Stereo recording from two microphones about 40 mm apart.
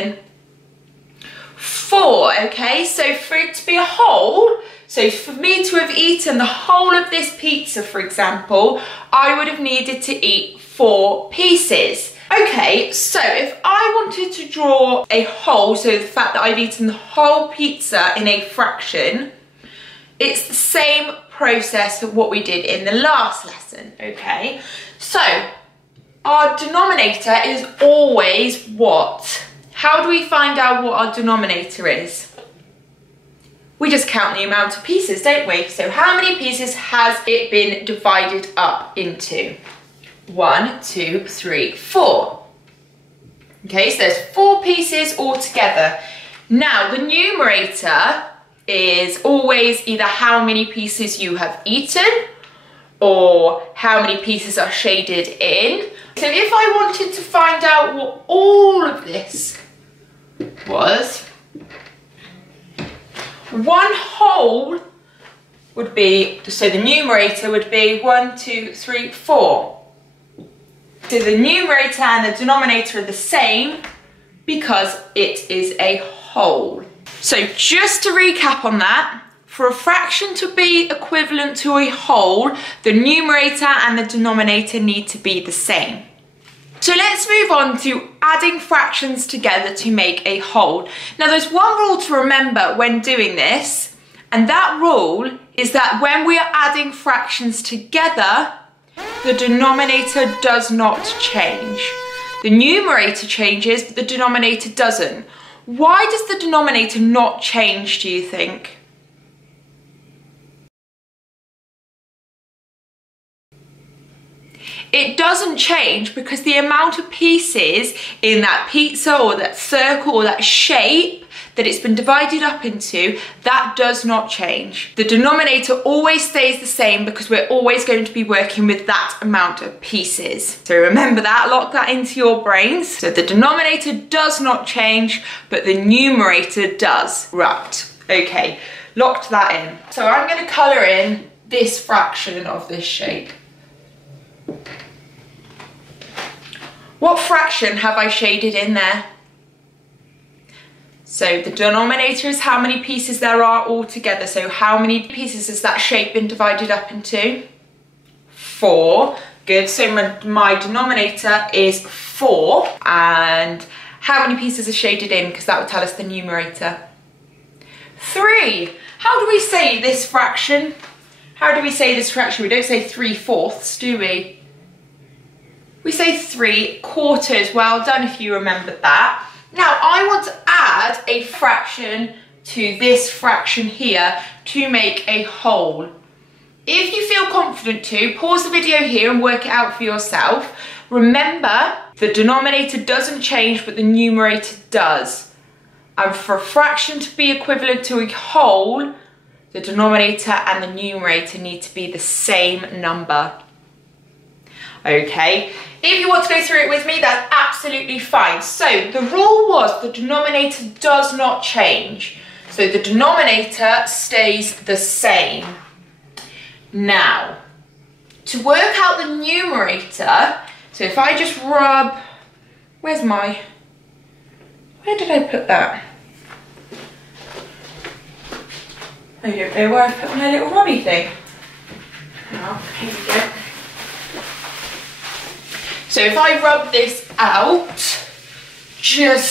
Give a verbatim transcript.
Four, okay, so for it to be a whole, so for me to have eaten the whole of this pizza, for example, I would have needed to eat four pieces. Okay, so if I wanted to draw a whole, so the fact that I've eaten the whole pizza in a fraction, it's the same process of what we did in the last lesson, okay? So our denominator is always what? How do we find out what our denominator is? We just count the amount of pieces, don't we? So how many pieces has it been divided up into? One, two, three, four. Okay, so there's four pieces all together. Now, the numerator is always either how many pieces you have eaten or how many pieces are shaded in. So if I wanted to find out what all of this was, one whole would be, so the numerator would be one, two, three, four. So the numerator and the denominator are the same because it is a whole. So just to recap on that, for a fraction to be equivalent to a whole, the numerator and the denominator need to be the same. So let's move on to adding fractions together to make a whole. Now there's one rule to remember when doing this, and that rule is that when we are adding fractions together, the denominator does not change. The numerator changes, but the denominator doesn't. Why does the denominator not change, do you think? It doesn't change because the amount of pieces in that pizza or that circle or that shape that it's been divided up into, that does not change. The denominator always stays the same because we're always going to be working with that amount of pieces. So remember that, lock that into your brains. So the denominator does not change, but the numerator does. Right, okay, locked that in. So I'm going to colour in this fraction of this shape. What fraction have I shaded in there? So the denominator is how many pieces there are all together. So how many pieces has that shape been divided up into? Four. Good, so my, my denominator is four. And how many pieces are shaded in? Because that would tell us the numerator. Three. How do we say this fraction? How do we say this fraction? We don't say three fourths, do we? We say three quarters. Well done if you remembered that. Now I want to add a fraction to this fraction here to make a whole. If you feel confident to, pause the video here and work it out for yourself. Remember, the denominator doesn't change, but the numerator does. And for a fraction to be equivalent to a whole, the denominator and the numerator need to be the same number. Okay, if you want to go through it with me, that's absolutely fine. So the rule was the denominator does not change. So the denominator stays the same. Now, to work out the numerator, so if I just rub, where's my, where did I put that? I don't know where I put my little rubby thing. Oh, here we go. So if I rub this out, just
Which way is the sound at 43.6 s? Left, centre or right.
Centre.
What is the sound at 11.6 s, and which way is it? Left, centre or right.
A woman's voice, centre.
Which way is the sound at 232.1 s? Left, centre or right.
Right.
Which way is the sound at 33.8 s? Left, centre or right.
Centre.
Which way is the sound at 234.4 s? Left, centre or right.
Right.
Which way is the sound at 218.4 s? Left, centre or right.
Centre.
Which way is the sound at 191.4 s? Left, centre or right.
Centre.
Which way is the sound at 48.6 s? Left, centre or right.
Centre.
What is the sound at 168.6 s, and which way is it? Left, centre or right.
Speech, centre.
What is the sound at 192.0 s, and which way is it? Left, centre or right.
A woman's voice, centre.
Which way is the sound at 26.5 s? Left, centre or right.
Centre.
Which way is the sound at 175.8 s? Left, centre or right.
Centre.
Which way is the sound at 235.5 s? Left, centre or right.
Centre.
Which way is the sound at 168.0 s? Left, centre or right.
Centre.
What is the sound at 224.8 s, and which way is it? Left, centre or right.
A woman's voice, centre.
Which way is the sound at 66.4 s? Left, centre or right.
Centre.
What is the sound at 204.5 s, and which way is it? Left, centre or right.
A woman's voice, centre.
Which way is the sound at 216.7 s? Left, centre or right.
Centre.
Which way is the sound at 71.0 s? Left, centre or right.
Centre.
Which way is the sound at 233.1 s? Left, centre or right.
Right.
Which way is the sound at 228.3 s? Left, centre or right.
Right.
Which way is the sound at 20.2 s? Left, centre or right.
Centre.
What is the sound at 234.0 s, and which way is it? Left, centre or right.
Train, right.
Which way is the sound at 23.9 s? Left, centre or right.
Centre.